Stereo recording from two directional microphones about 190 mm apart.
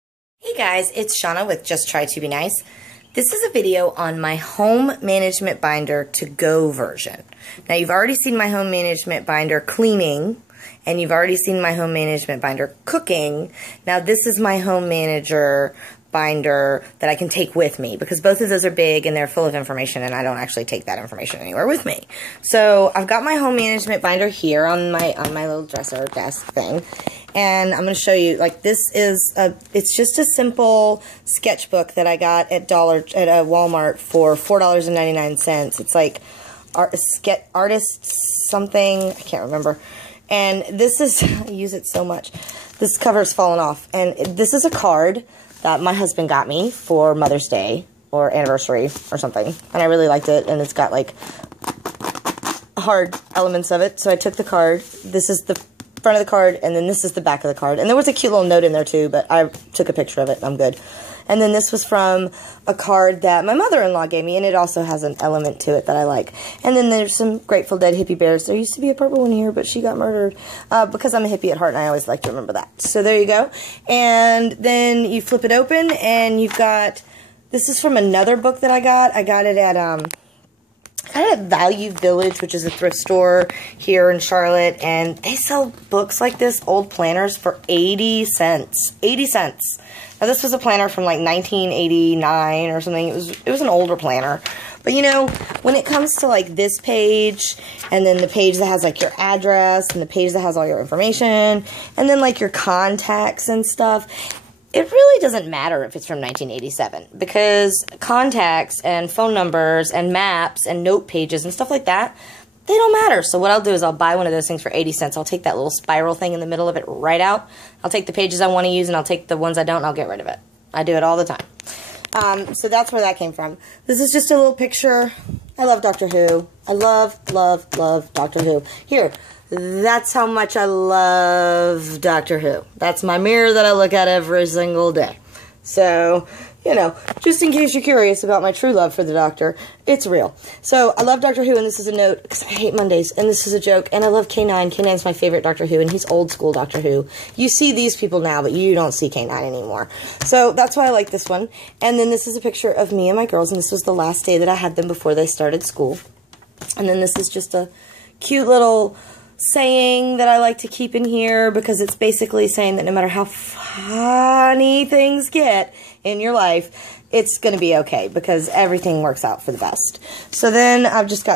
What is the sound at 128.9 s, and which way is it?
Speech, 25° right (ahead or behind).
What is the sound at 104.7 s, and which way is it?
A woman's voice, centre (ahead or behind).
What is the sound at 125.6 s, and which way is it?
Speech, 30° right (ahead or behind).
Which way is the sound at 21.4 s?
5° left (ahead or behind).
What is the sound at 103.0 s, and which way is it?
Speech, 30° right (ahead or behind).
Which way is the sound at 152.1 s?
30° right (ahead or behind).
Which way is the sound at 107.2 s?
5° left (ahead or behind).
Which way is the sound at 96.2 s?
35° right (ahead or behind).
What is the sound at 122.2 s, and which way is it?
A woman's voice, 30° right (ahead or behind).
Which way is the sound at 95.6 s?
20° right (ahead or behind).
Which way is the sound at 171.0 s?
30° right (ahead or behind).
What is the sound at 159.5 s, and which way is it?
A woman's voice, 30° right (ahead or behind).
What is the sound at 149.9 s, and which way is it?
Speech, 30° right (ahead or behind).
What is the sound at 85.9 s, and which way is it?
A woman's voice, 10° left (ahead or behind).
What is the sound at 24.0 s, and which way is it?
Speech, 15° right (ahead or behind).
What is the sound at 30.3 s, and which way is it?
Speech, 30° right (ahead or behind).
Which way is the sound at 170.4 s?
15° right (ahead or behind).